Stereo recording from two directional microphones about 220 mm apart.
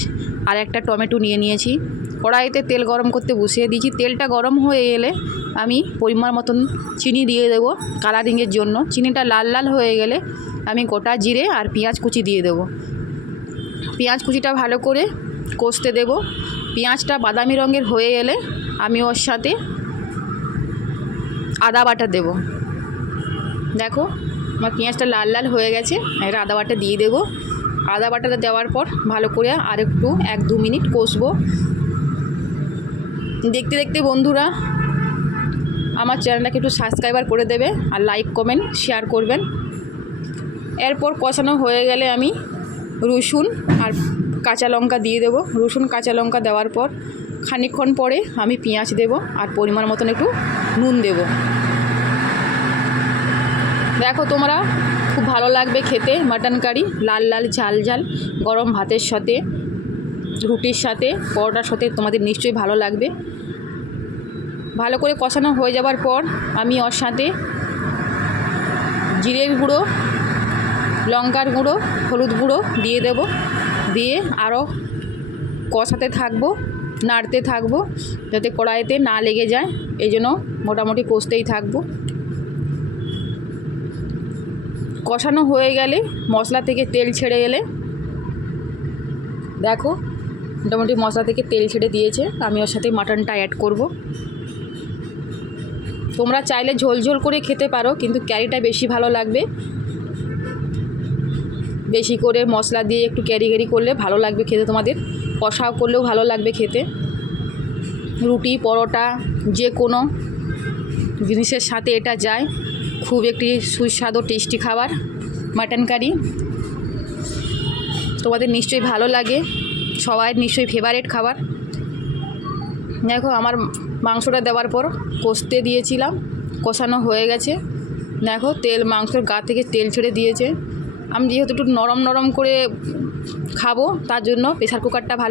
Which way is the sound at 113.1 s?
35° left (ahead or behind).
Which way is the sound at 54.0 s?
25° left (ahead or behind).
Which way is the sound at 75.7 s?
30° left (ahead or behind).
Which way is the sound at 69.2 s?
30° left (ahead or behind).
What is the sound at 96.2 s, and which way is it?
Speech, 25° left (ahead or behind).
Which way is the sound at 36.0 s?
30° left (ahead or behind).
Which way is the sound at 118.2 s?
30° left (ahead or behind).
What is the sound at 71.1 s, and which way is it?
A woman's voice, 25° left (ahead or behind).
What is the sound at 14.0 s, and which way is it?
A woman's voice, 35° left (ahead or behind).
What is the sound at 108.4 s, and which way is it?
Speech, 25° left (ahead or behind).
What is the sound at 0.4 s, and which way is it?
A woman's voice, 40° left (ahead or behind).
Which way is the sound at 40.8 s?
35° left (ahead or behind).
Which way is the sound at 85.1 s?
30° left (ahead or behind).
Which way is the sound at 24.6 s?
35° left (ahead or behind).